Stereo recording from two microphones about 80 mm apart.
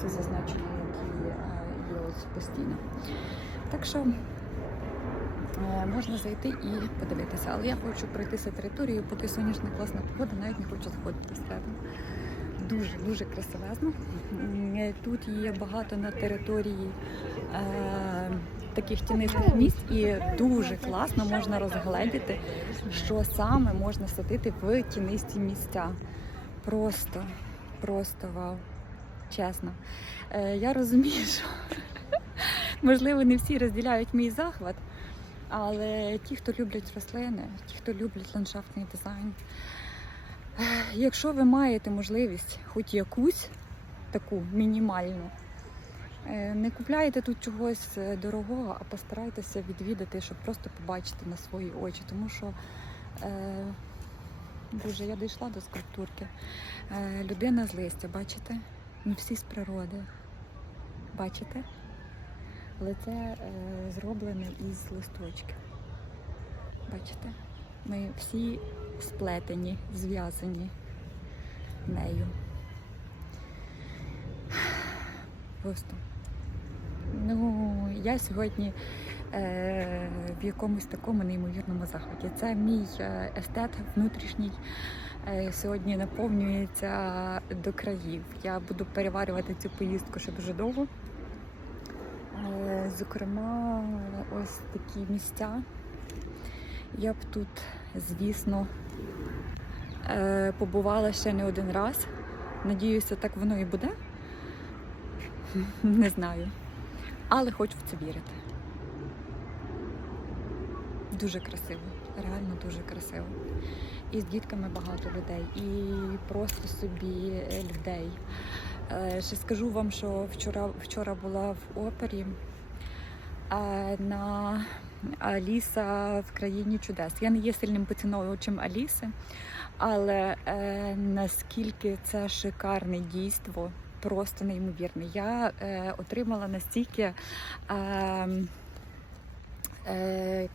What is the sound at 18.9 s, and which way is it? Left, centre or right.
Speech, right.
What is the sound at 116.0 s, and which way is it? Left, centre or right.
Speech, left.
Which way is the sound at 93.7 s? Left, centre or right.
Left.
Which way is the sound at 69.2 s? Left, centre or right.
Left.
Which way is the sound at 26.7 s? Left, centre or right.
Left.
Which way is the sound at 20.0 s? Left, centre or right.
Left.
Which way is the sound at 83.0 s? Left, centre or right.
Left.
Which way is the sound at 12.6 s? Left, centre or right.
Left.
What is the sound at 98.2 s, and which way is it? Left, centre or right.
Speech, left.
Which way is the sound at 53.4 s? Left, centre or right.
Left.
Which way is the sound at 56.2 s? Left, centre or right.
Left.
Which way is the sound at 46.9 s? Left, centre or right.
Left.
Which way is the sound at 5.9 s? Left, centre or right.
Centre.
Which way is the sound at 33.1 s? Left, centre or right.
Left.